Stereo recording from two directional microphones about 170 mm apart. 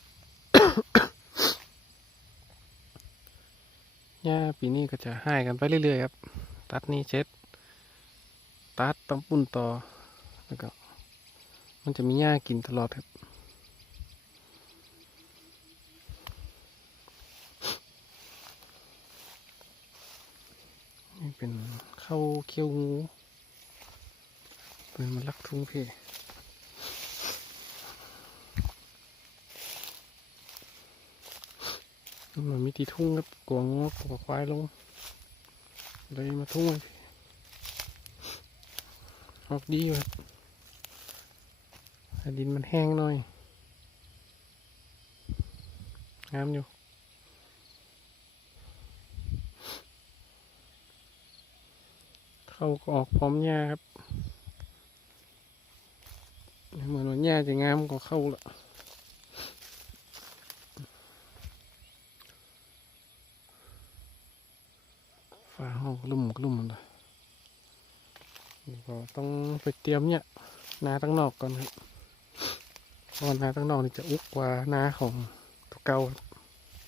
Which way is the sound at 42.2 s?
15° left (ahead or behind).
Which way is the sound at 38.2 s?
40° left (ahead or behind).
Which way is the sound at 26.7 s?
35° left (ahead or behind).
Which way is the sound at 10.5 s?
10° left (ahead or behind).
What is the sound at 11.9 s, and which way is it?
Speech, 25° left (ahead or behind).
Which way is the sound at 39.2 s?
30° left (ahead or behind).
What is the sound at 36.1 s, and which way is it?
Speech, 25° left (ahead or behind).